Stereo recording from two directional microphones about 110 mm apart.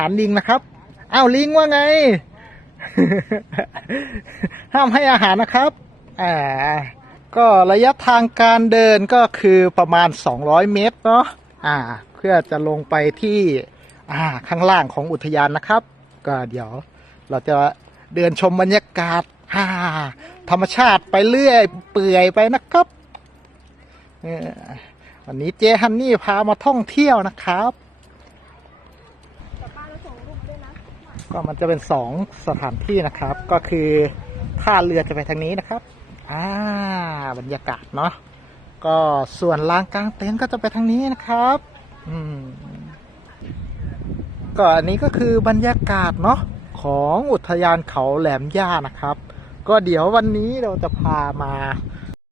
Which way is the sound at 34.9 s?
25° right (ahead or behind).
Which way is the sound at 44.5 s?
15° right (ahead or behind).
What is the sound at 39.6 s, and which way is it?
Speech, 15° right (ahead or behind).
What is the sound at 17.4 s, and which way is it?
Speech, 5° right (ahead or behind).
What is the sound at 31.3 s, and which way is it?
Speech, 20° right (ahead or behind).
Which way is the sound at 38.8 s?
10° left (ahead or behind).